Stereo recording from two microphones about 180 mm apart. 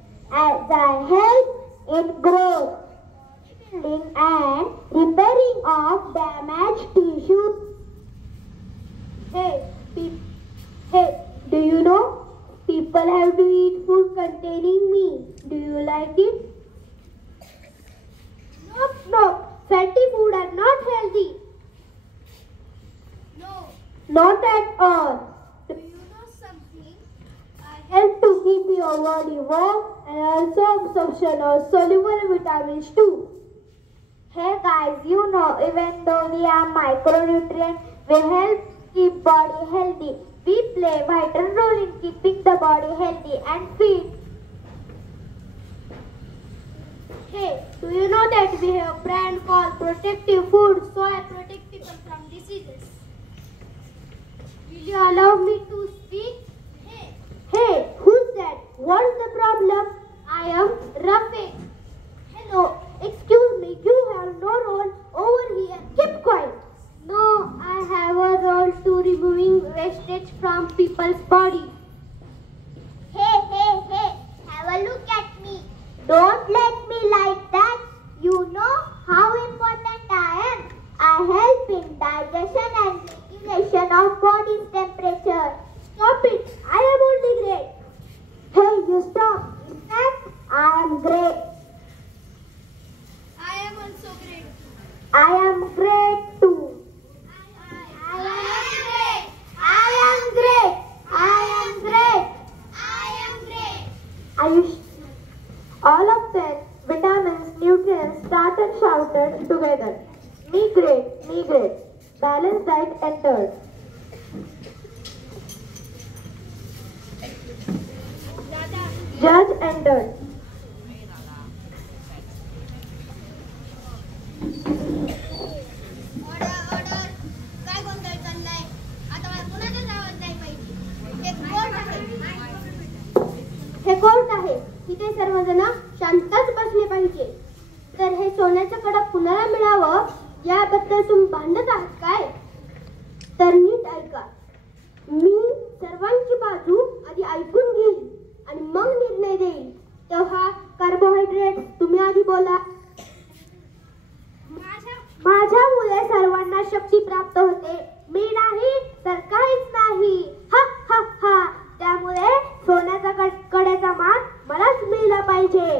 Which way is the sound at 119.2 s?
25° left (ahead or behind).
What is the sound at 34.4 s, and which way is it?
A woman's voice, 25° left (ahead or behind).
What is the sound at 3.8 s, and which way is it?
A child's voice, 25° left (ahead or behind).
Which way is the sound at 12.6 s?
25° left (ahead or behind).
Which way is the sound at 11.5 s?
25° left (ahead or behind).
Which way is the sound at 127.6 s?
10° right (ahead or behind).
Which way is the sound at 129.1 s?
10° right (ahead or behind).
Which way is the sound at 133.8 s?
10° left (ahead or behind).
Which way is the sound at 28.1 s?
25° left (ahead or behind).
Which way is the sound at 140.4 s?
15° left (ahead or behind).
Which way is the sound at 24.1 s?
25° left (ahead or behind).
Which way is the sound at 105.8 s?
25° left (ahead or behind).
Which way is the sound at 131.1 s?
10° right (ahead or behind).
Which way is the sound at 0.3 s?
25° left (ahead or behind).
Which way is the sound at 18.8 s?
25° left (ahead or behind).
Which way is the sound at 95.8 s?
20° left (ahead or behind).